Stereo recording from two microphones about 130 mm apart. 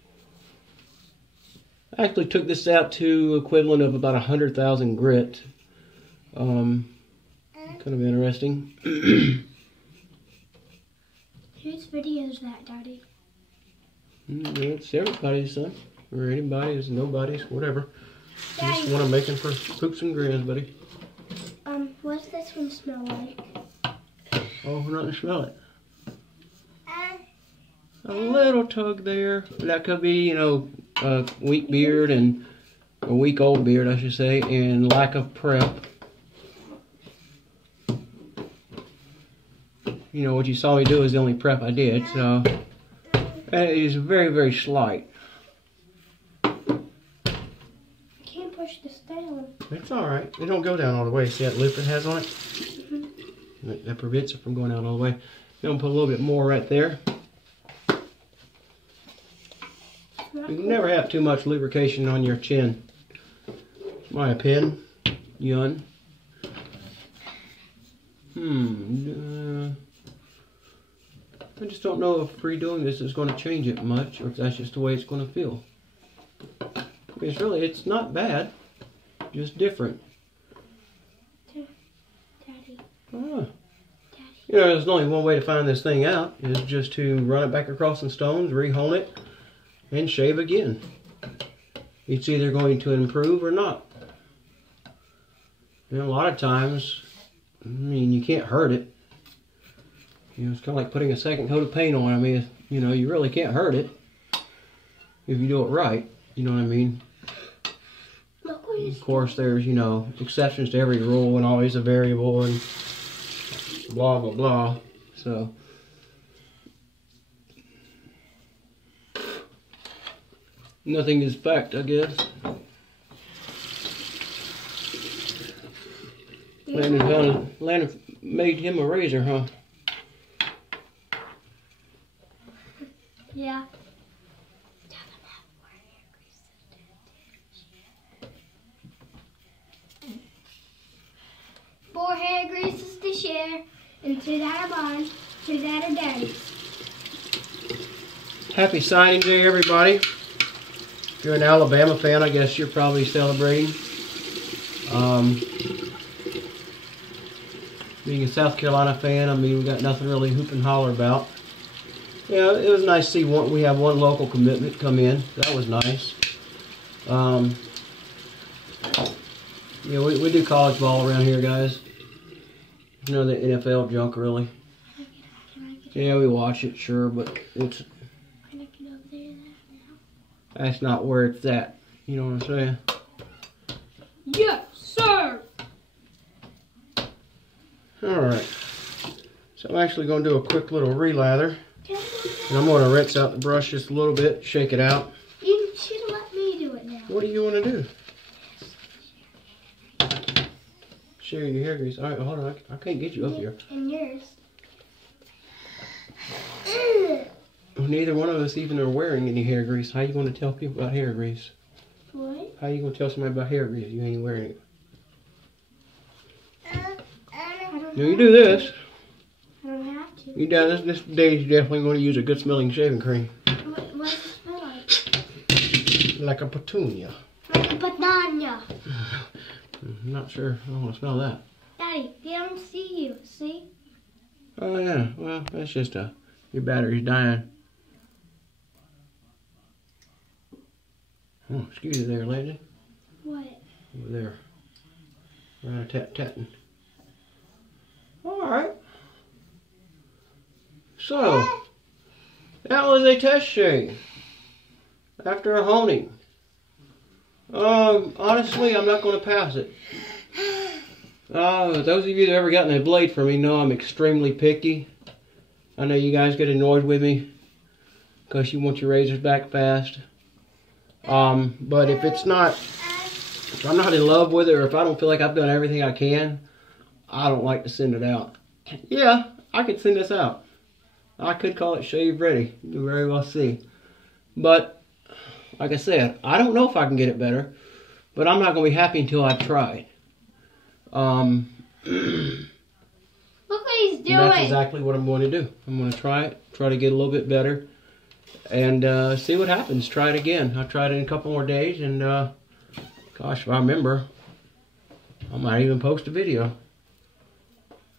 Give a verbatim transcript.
I actually took this out to equivalent of about one hundred thousand grit. Um, kind of interesting. Whose video is that, Daddy? It's everybody's, son. Or anybody's, nobody's, whatever. Daddy, this one I'm making for Poops and Grins, buddy. Um, what's this one smell like? Oh, we're not gonna smell it. Uh, a little tug there. That could be, you know, a weak beard and a week old beard, I should say, and lack of prep. You know, what you saw me do is the only prep I did, so it is very, very slight. I can't push this down. It's alright. It don't go down all the way. See that loop it has on it? Mm-hmm. that, that prevents it from going down all the way. I'm going to put a little bit more right there. You can never have too much lubrication on your chin. My opinion. Yun. Hmm. Uh, I just don't know if redoing this is going to change it much, or if that's just the way it's going to feel. Because really, it's not bad, just different. Daddy. Ah. Daddy. You know, there's only one way to find this thing out, is just to run it back across some stones, rehone it, and shave again. It's either going to improve or not. And a lot of times, I mean, you can't hurt it. You know, it's kind of like putting a second coat of paint on. I mean, you know, you really can't hurt it if you do it right. You know what I mean? Of course, there's, you know, exceptions to every rule and always a variable and blah, blah, blah. So, nothing is fact, I guess. Landon, found, Landon made him a razor, huh? Yeah. Four hair greases to share, and two that are mine, two that are Daddy's. Happy signing day, everybody. If you're an Alabama fan, I guess you're probably celebrating. Um, being a South Carolina fan, I mean, we got nothing really hoop and holler about. Yeah, it was nice to see one, we have one local commitment come in. That was nice. Um, yeah, we, we do college ball around here, guys. You know, the N F L junk, really. Yeah, we watch it, sure, but it's... That's not where it's at. You know what I'm saying? Yes, sir! Alright. So I'm actually going to do a quick little relather. And I'm going to rinse out the brush just a little bit, shake it out. You should have let me do it now. What do you want to do? Share your hair grease. Alright, hold on. I can't get you up here. And yours. Well, neither one of us even are wearing any hair grease. How you going to tell people about hair grease? What? How you going to tell somebody about hair grease? You ain't wearing it. Uh, uh, now you do this. I don't have to. You done this. This day you're definitely going to use a good smelling shaving cream. What, what does it smell like? Like a petunia. Like a petunia. I'm not sure I want to smell that. Daddy, they don't see you. See? Oh yeah. Well, that's just a your battery's dying. Oh, excuse me there, lady. What? Over there. Right, tat-tatting. Alright. So, that was a test shave. After a honing. Um, honestly, I'm not going to pass it. Uh, those of you that have ever gotten a blade from me know I'm extremely picky. I know you guys get annoyed with me because you want your razors back fast. Um, but if it's not, if I'm not in love with it, or if I don't feel like I've done everything I can, I don't like to send it out. Yeah, I could send this out. I could call it shave ready. You very well see. But, like I said, I don't know if I can get it better, but I'm not going to be happy until I've tried. Um, Look what he's doing. That's exactly what I'm going to do. I'm going to try it, try to get a little bit better. And uh, see what happens. Try it again. I'll try it in a couple more days. And, uh, gosh, if I remember, I might even post a video.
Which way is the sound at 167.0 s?
15° right (ahead or behind).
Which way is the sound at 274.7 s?
55° right (ahead or behind).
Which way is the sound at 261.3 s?
50° right (ahead or behind).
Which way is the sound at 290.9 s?
15° right (ahead or behind).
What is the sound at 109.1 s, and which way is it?
Speech, 15° right (ahead or behind).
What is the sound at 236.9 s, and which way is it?
Speech, 15° right (ahead or behind).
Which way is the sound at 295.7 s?
50° right (ahead or behind).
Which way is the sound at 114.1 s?
10° right (ahead or behind).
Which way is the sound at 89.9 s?
5° right (ahead or behind).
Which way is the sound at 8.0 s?
45° right (ahead or behind).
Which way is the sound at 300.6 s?
10° right (ahead or behind).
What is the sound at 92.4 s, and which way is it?
Speech, 10° right (ahead or behind).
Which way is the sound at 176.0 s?
60° right (ahead or behind).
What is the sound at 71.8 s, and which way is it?
Speech, 15° right (ahead or behind).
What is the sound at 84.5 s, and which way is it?
Speech, 15° right (ahead or behind).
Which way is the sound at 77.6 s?
15° right (ahead or behind).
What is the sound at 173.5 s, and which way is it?
Speech, 10° right (ahead or behind).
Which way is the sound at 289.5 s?
35° right (ahead or behind).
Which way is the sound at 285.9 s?
55° right (ahead or behind).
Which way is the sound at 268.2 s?
45° right (ahead or behind).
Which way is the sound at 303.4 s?
15° right (ahead or behind).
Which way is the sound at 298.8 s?
45° right (ahead or behind).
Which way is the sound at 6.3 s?
45° right (ahead or behind).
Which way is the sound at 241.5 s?
20° right (ahead or behind).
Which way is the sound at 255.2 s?
15° right (ahead or behind).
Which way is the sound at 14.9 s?
55° right (ahead or behind).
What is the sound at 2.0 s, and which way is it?
Speech, 55° right (ahead or behind).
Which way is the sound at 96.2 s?
15° right (ahead or behind).